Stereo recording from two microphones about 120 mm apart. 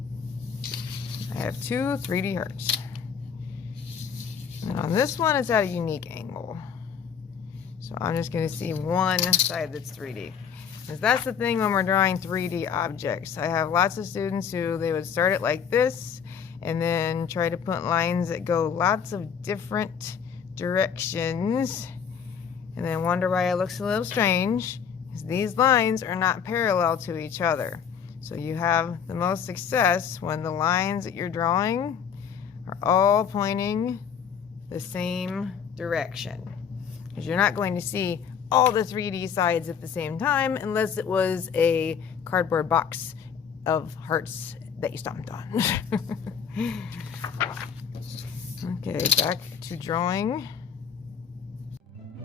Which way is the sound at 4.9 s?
25° left (ahead or behind).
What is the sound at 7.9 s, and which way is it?
Speech, 25° left (ahead or behind).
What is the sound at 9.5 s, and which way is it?
Speech, centre (ahead or behind).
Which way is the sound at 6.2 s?
30° left (ahead or behind).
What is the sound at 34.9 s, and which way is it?
Speech, 5° left (ahead or behind).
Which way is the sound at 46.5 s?
5° left (ahead or behind).